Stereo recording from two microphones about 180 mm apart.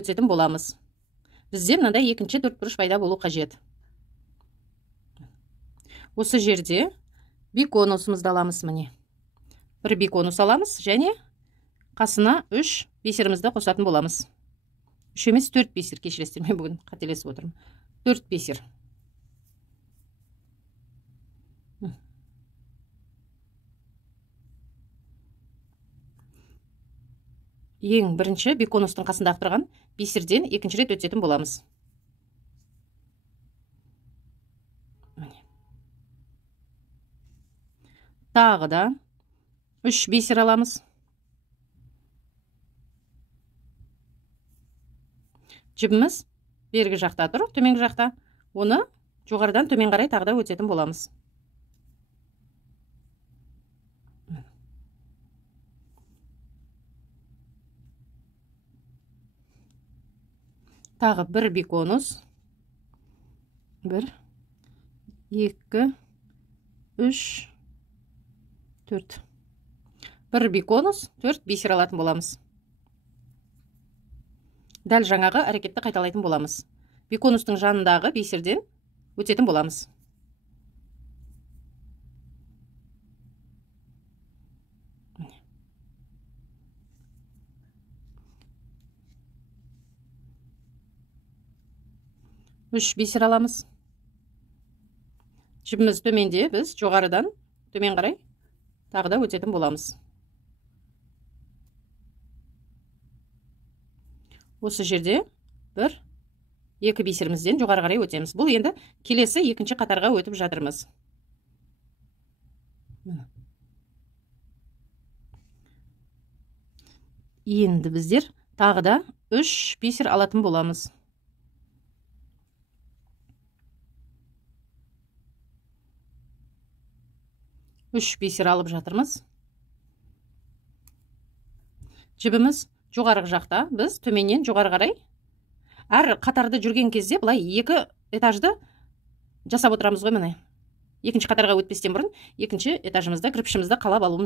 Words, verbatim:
өтетін боламыз. Бізде мынандай екінші төртбұрыш пайда болу қажет. Осы жерде биконусымызды аламыз міне. Бір биконус аламыз және қасына үш бисерімізді қосатын боламыз. Үш емес төрт бисер, кешіресіздер, мен бүгін қателесіп отырмын. төрт бисер. Ең бірінші биконустың қасында тұрған бисерден екінші рет өтетін боламыз. Тағы да үш бисер аламыз. Жібіміз бергі жақта тұр, төменгі жақта. Оны жоғарыдан төмен қарай тағы да өтетін боламыз. Тағы бір биконус. Бір, екі, үш, төрт. Бір биконус, төрт бисер алатын боламыз. Дәл жаңағы әрекетті қайталайтын боламыз. Биконустың жанындағы бисерден өтетін боламыз. Үш бисер аламыз. Жібіміз төменде, біз жоғарыдан төмен қарай тағы да өтетін боламыз. Осы жерде бір, екі бисерімізден жоғары қарай өтеміз. Бұл енді келесі екінші қатарға өтіп жатырмыз. Енді біздер тағы да үш бисер алатын боламыз. Үш бисер алып жатырмыз. Жібіміз жоғарғы жақта, біз төменнен жоғары қарай. Әр қатарды жүрген кезде бұлай екі этажды жасап отырамыз ғой міне. Екінші қатарға өтпестен бұрын екінші этажымызда кірпішімізді қалап алуымыз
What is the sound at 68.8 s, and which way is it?
Speech, 45° right (ahead or behind).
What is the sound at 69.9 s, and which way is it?
Speech, 30° right (ahead or behind).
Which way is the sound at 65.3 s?
40° right (ahead or behind).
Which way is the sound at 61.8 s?
40° right (ahead or behind).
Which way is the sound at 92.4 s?
35° right (ahead or behind).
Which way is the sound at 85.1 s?
35° right (ahead or behind).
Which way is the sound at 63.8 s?
45° right (ahead or behind).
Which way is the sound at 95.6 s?
35° right (ahead or behind).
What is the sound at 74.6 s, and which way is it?
Speech, 35° right (ahead or behind).